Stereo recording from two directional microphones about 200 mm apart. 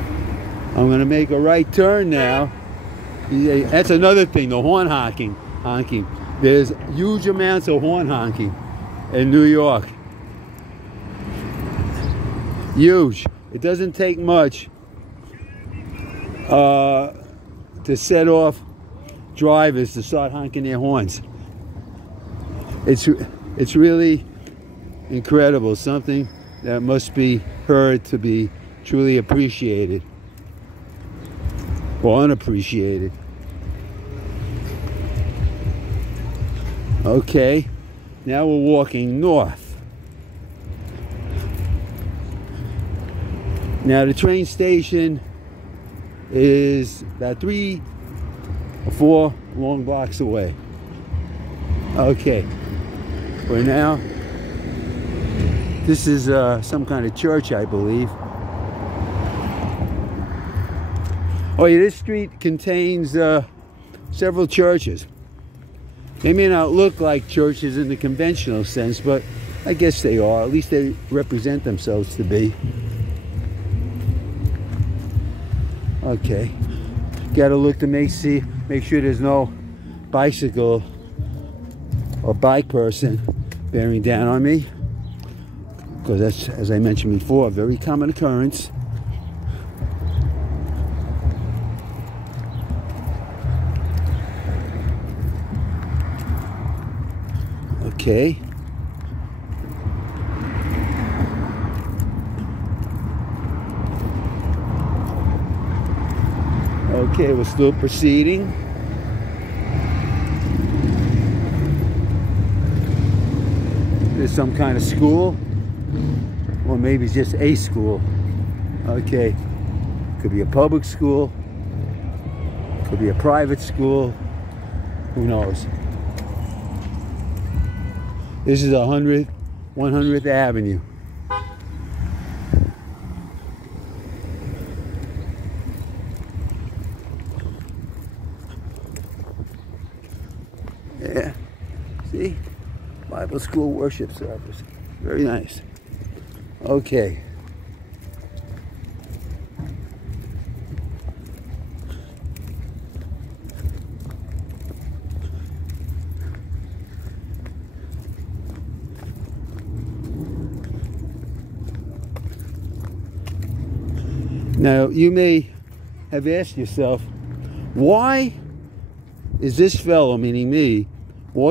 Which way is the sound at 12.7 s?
25° right (ahead or behind).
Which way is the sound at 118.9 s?
20° right (ahead or behind).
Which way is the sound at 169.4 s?
30° right (ahead or behind).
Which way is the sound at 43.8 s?
25° right (ahead or behind).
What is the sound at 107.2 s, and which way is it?
Speech, 35° right (ahead or behind).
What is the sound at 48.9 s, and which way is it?
Speech, 30° right (ahead or behind).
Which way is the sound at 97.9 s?
30° right (ahead or behind).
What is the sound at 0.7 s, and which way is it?
Speech, 40° right (ahead or behind).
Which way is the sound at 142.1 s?
45° right (ahead or behind).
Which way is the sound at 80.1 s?
25° right (ahead or behind).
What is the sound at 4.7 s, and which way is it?
Speech, 25° right (ahead or behind).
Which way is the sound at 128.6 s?
35° right (ahead or behind).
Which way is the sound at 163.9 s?
35° right (ahead or behind).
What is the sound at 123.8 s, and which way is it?
Speech, 25° right (ahead or behind).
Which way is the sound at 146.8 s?
25° right (ahead or behind).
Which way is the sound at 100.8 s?
50° right (ahead or behind).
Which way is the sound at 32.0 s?
30° right (ahead or behind).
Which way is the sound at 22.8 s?
25° right (ahead or behind).